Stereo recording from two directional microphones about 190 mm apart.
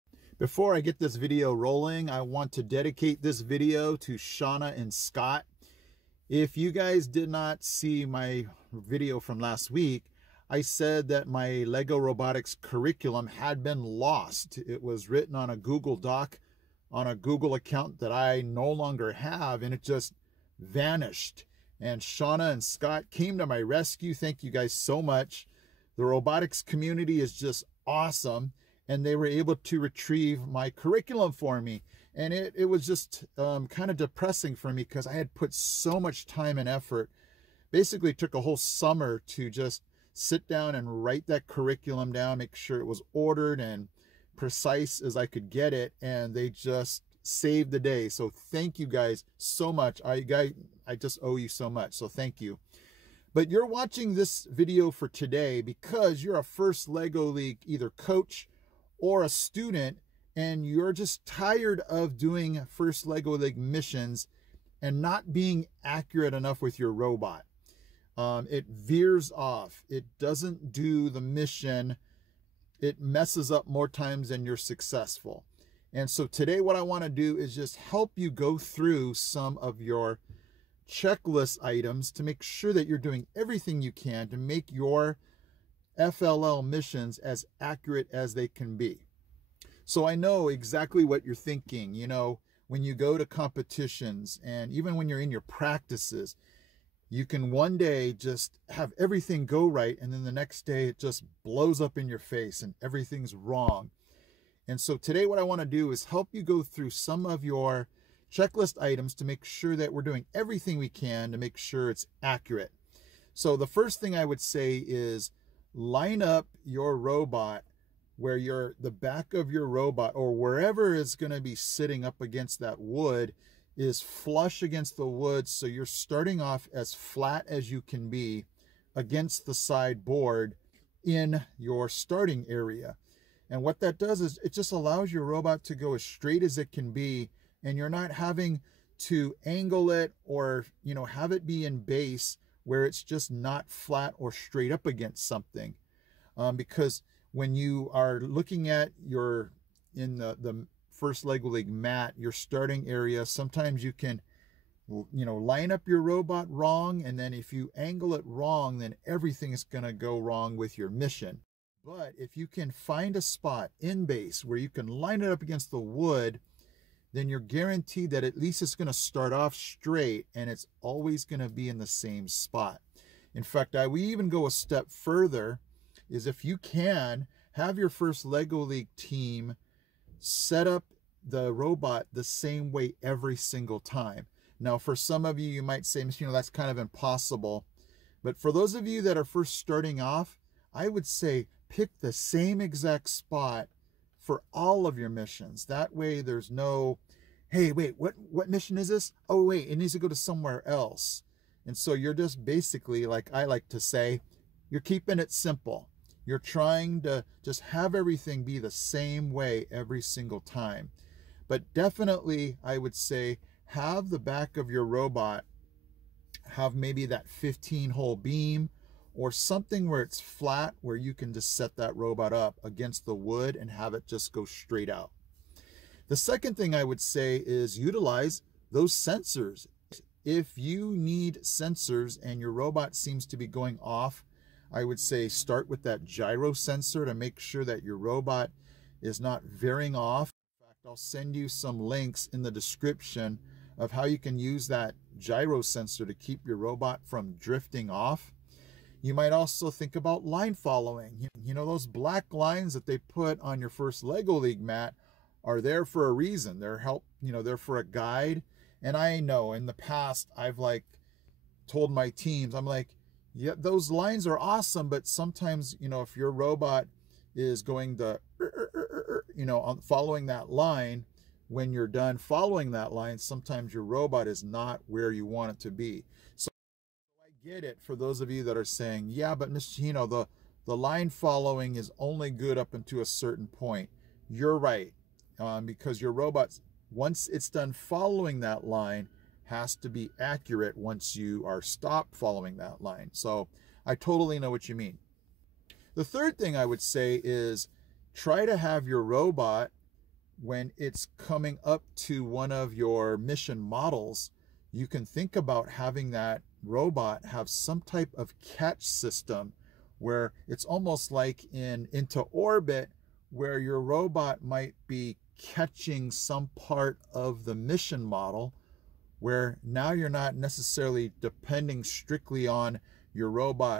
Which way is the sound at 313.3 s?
5° right (ahead or behind).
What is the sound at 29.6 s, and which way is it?
Speech, centre (ahead or behind).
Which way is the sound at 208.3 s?
Centre (ahead or behind).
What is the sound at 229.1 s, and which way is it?
Speech, centre (ahead or behind).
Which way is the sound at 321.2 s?
35° right (ahead or behind).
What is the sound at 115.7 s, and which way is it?
Speech, centre (ahead or behind).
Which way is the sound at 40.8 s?
Centre (ahead or behind).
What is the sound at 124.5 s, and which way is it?
Speech, 5° right (ahead or behind).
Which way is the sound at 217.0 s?
Centre (ahead or behind).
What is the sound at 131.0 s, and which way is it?
Speech, centre (ahead or behind).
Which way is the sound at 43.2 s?
Centre (ahead or behind).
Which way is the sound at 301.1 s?
Centre (ahead or behind).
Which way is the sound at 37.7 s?
Centre (ahead or behind).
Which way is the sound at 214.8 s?
Centre (ahead or behind).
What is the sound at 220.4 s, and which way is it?
Speech, centre (ahead or behind).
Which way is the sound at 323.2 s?
Centre (ahead or behind).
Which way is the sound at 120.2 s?
Centre (ahead or behind).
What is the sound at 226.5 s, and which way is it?
Speech, centre (ahead or behind).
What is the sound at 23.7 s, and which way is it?
Speech, centre (ahead or behind).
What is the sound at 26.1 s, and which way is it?
Speech, centre (ahead or behind).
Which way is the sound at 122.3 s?
Centre (ahead or behind).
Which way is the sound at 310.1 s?
5° right (ahead or behind).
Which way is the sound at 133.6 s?
Centre (ahead or behind).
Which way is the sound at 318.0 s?
Centre (ahead or behind).